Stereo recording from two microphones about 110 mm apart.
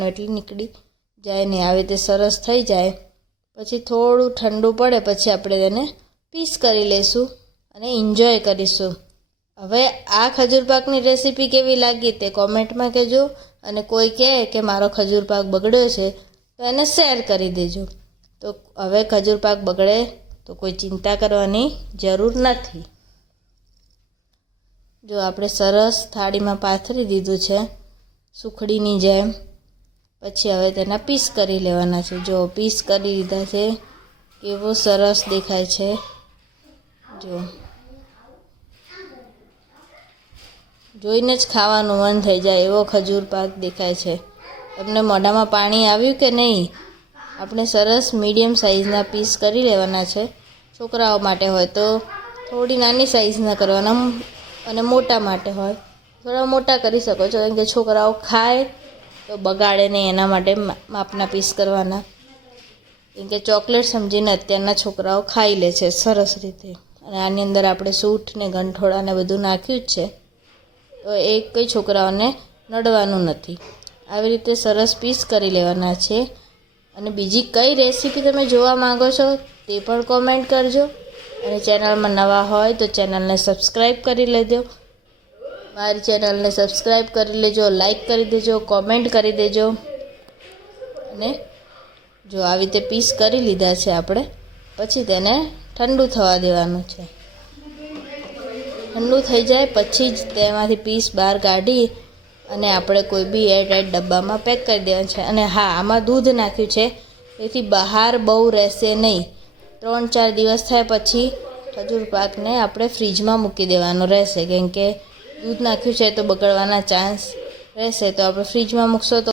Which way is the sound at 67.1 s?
50° right (ahead or behind).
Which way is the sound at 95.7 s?
50° right (ahead or behind).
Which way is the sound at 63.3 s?
50° right (ahead or behind).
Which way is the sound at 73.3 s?
55° right (ahead or behind).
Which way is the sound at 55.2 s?
50° right (ahead or behind).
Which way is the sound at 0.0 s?
55° right (ahead or behind).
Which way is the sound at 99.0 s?
40° right (ahead or behind).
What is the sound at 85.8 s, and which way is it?
A woman's voice, 40° right (ahead or behind).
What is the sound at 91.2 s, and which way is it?
A woman's voice, 55° right (ahead or behind).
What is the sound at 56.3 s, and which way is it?
A woman's voice, 35° right (ahead or behind).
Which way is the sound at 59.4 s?
60° right (ahead or behind).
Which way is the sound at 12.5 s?
45° right (ahead or behind).